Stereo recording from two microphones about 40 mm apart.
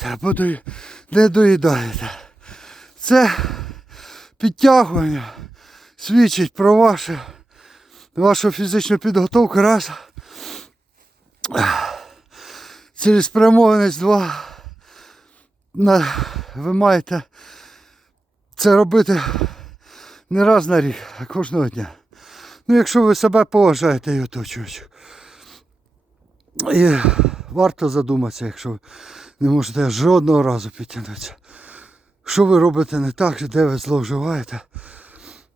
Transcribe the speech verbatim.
Та не доїдаєте. Це підтягування свідчить про вашу, вашу фізичну підготовку. Раз. Цілеспрямованість. Два. Ви маєте це робити не раз на рік, а кожного дня. Ну, якщо ви себе поважаєте і оточуючи. І варто задуматися, якщо ви не можете жодного разу підтягнутися. Що ви робите не так, де ви зловживаєте.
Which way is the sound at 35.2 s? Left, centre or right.
Right.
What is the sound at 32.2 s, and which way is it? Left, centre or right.
Speech, centre.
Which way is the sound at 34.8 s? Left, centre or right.
Right.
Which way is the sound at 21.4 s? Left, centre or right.
Left.